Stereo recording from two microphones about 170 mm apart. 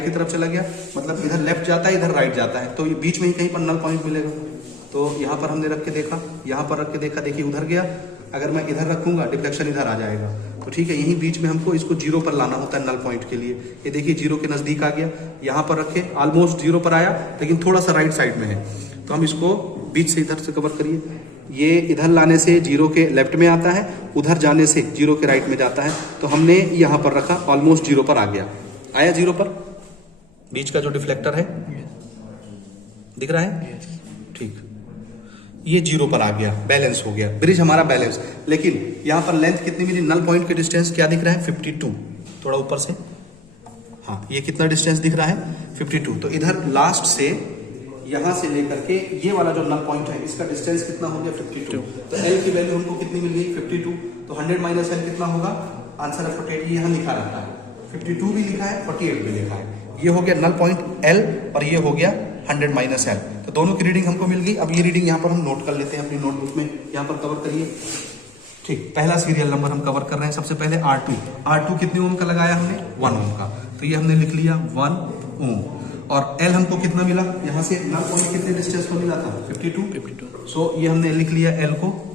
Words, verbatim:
की तरफ चला गया, मतलब इधर लेफ्ट जाता है इधर राइट जाता है, तो ये बीच में ही कहीं पर नल पॉइंट मिलेगा। तो यहाँ पर हमने रख के देखा, यहाँ पर रख के देखा, देखिए उधर गया, अगर मैं इधर रखूंगा डिफ्लेक्शन इधर आ जाएगा। तो ठीक है, यहीं बीच में हमको इसको जीरो पर लाना होता है नल पॉइंट के लिए। ये देखिए जीरो के नजदीक आ गया, यहाँ पर रखे, ऑलमोस्ट जीरो पर आया लेकिन थोड़ा सा राइट साइड में है, तो हम इसको बीच से इधर से कवर करिए। ये इधर लाने से जीरो के लेफ्ट में आता है, उधर जाने से जीरो के राइट में जाता है, तो हमने यहाँ पर रखा, ऑलमोस्ट जीरो पर आ गया, आया जीरो पर, बीच का जो डिफ्लेक्टर है दिख रहा है, ठीक, ये जीरो पर आ गया, बैलेंस हो गया, ब्रिज हमारा बैलेंस। लेकिन यहाँ पर लेंथ कितनी मिली, नल पॉइंट के डिस्टेंस क्या दिख रहा है, फिफ्टी टू, थोड़ा ऊपर से, हाँ ये कितना डिस्टेंस दिख रहा है, फिफ्टी टू। तो इधर लास्ट से यहां से लेकर के ये वाला जो नल पॉइंट है इसका डिस्टेंस कितना हो गया, फिफ्टी टू। तो एल की वैल्यू हमको कितनी मिल गई, फिफ्टी टू। तो हंड्रेड माइनस एल कितना होगा, आंसर है फोर्टी एट, ये यहाँ लिखा रहता है, फिफ्टी टू भी लिखा है, फोर्टी एट भी लिखा है। ये हो गया नल पॉइंट एल और ये हो गया हंड्रेड माइनस एल। तो दोनों की रीडिंग हमको मिल गई। अब ये रीडिंग यहाँ पर हम नोट कर लेते हैं अपनी नोटबुक में, यहाँ पर कवर करिए। ठीक, पहला सीरियल नंबर हम कवर कर रहे हैं। सबसे पहले आर टू, आर टू कितने ओम का लगाया हमने, वन ओम का, तो ये हमने लिख लिया वन ओम। और एल हमको कितना मिला, यहाँ से नल पॉइंट कितने डिस्टेंस पर मिला था, फिफ्टी टू। सो ये हमने लिख लिया एल को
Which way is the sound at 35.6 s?
40° right (ahead or behind).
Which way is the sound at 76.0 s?
60° right (ahead or behind).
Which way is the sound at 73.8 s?
70° right (ahead or behind).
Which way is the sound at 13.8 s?
70° right (ahead or behind).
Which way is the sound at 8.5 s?
65° right (ahead or behind).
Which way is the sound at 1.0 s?
85° right.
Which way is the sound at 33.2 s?
35° right (ahead or behind).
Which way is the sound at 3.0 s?
65° right (ahead or behind).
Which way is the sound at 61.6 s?
55° right (ahead or behind).